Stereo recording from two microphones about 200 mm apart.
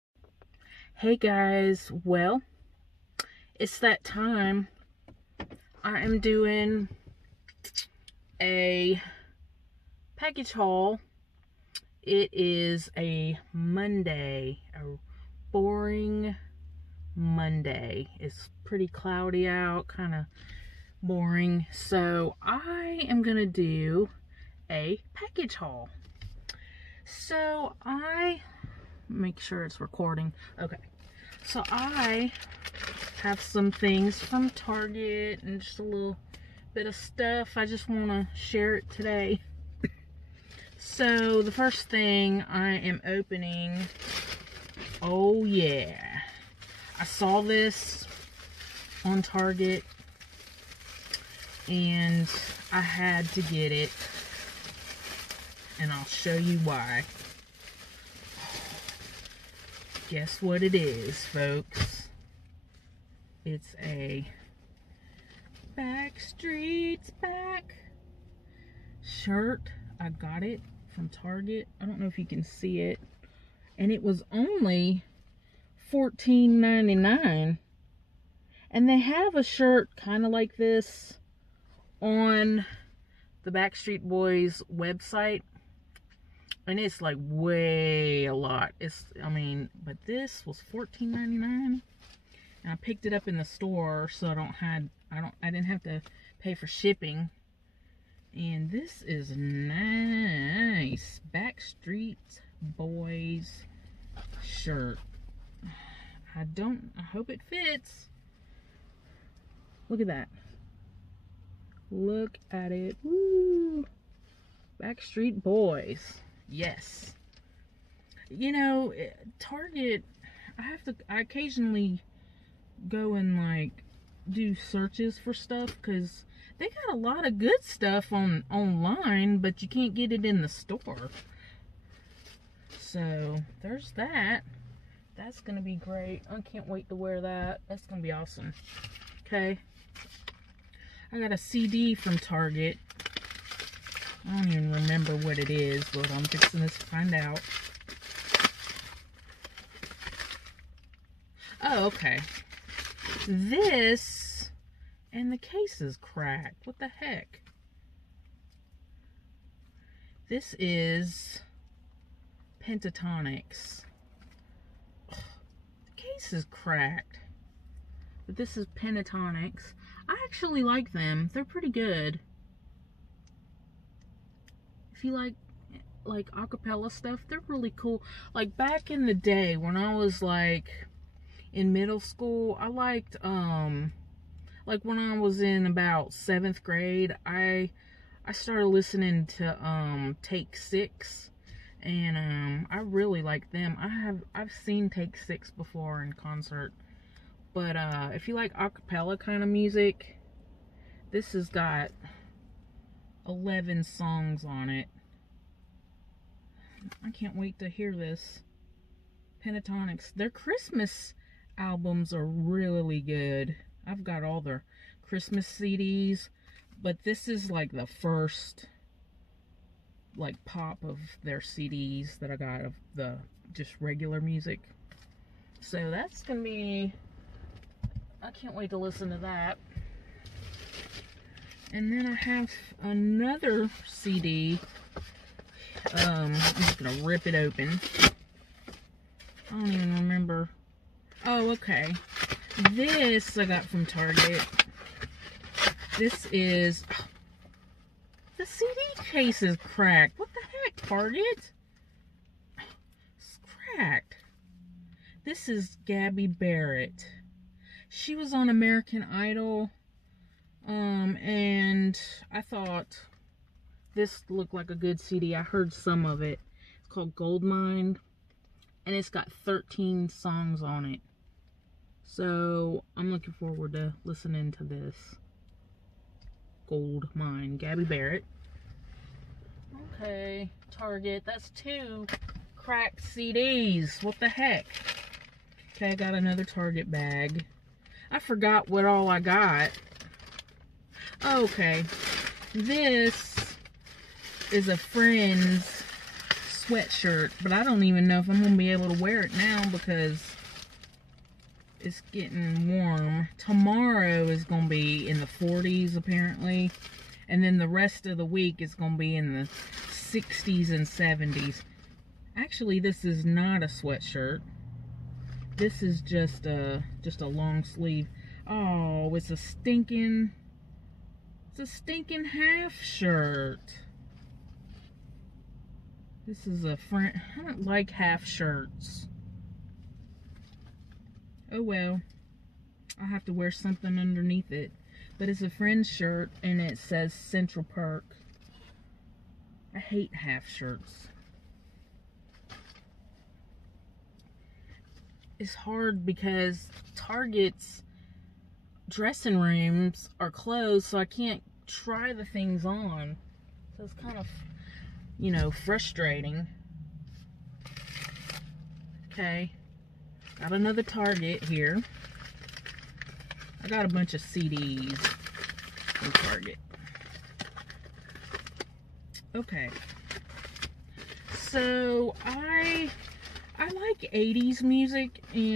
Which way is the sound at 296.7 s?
50° right (ahead or behind).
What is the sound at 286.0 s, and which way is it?
Speech, 50° right (ahead or behind).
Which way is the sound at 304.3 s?
Centre (ahead or behind).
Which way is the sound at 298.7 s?
60° right (ahead or behind).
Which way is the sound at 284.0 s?
30° right (ahead or behind).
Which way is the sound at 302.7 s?
55° right (ahead or behind).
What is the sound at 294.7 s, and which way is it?
Speech, 60° right (ahead or behind).